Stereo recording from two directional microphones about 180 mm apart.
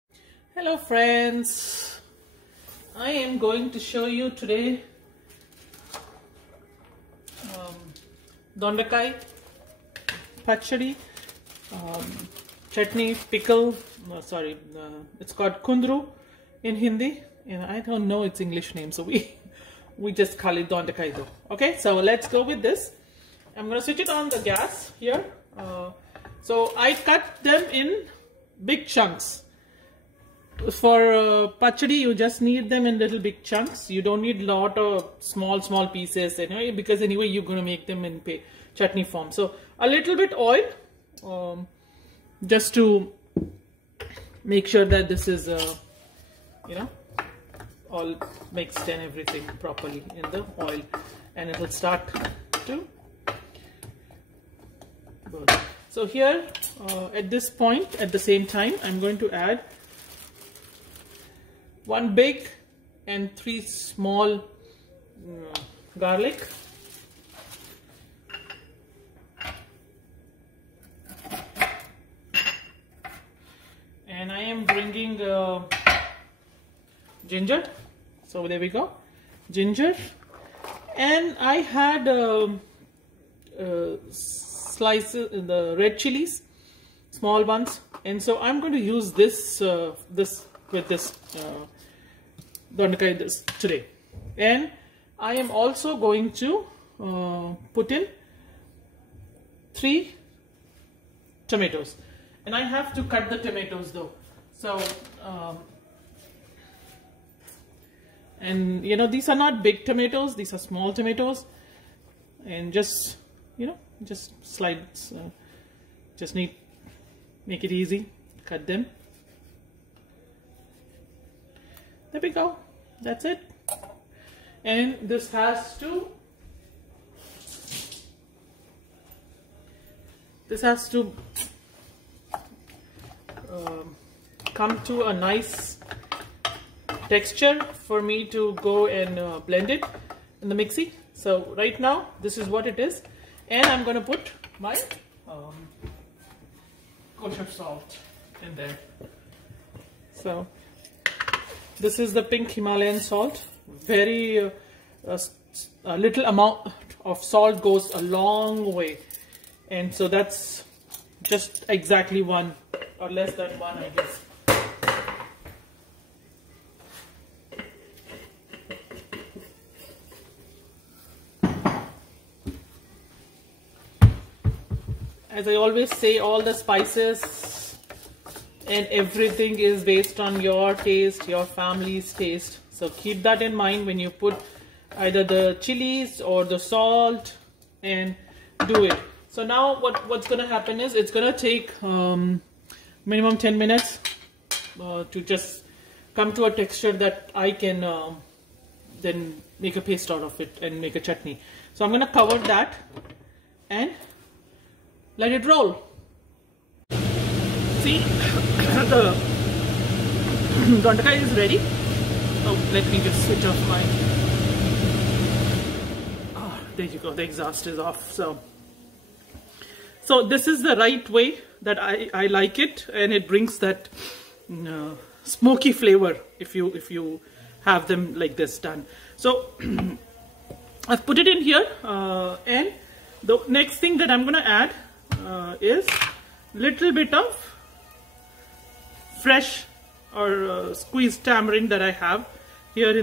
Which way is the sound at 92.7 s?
40° right (ahead or behind).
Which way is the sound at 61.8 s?
35° right (ahead or behind).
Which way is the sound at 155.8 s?
30° right (ahead or behind).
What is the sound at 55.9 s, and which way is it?
Speech, 30° right (ahead or behind).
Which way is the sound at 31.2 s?
75° right (ahead or behind).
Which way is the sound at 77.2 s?
25° right (ahead or behind).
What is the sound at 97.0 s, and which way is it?
Speech, 50° right (ahead or behind).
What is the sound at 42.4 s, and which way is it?
Speech, 55° right (ahead or behind).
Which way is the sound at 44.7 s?
60° right (ahead or behind).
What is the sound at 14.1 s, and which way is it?
Speech, 35° right (ahead or behind).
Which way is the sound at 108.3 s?
50° right (ahead or behind).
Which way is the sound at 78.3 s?
35° right (ahead or behind).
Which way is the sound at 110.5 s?
40° right (ahead or behind).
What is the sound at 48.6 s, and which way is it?
Chopping, 30° right (ahead or behind).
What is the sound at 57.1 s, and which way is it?
Speech, 45° right (ahead or behind).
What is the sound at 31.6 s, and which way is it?
A man's voice, 55° right (ahead or behind).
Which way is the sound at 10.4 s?
45° right (ahead or behind).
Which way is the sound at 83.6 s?
30° right (ahead or behind).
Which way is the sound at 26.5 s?
30° right (ahead or behind).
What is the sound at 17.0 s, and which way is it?
Speech, 35° right (ahead or behind).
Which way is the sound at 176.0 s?
25° right (ahead or behind).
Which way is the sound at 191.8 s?
50° right (ahead or behind).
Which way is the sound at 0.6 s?
35° right (ahead or behind).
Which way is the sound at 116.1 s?
45° right (ahead or behind).